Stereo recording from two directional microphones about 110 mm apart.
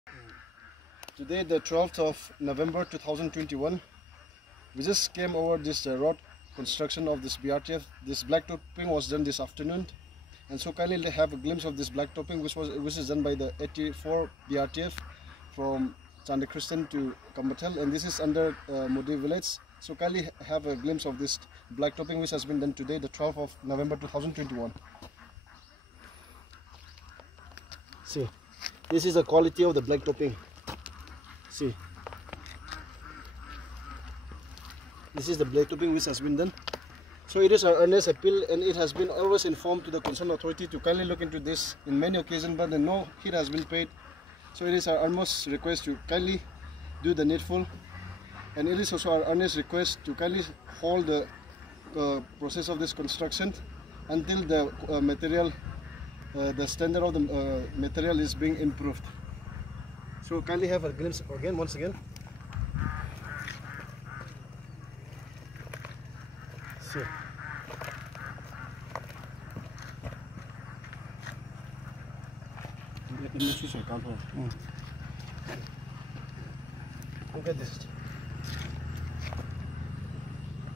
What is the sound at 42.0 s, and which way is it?
Speech, 75° right (ahead or behind).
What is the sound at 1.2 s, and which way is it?
Speech, 45° right (ahead or behind).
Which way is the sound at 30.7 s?
20° right (ahead or behind).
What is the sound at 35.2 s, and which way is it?
Speech, 60° right (ahead or behind).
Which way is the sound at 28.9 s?
70° right (ahead or behind).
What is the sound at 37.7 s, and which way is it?
Speech, 40° right (ahead or behind).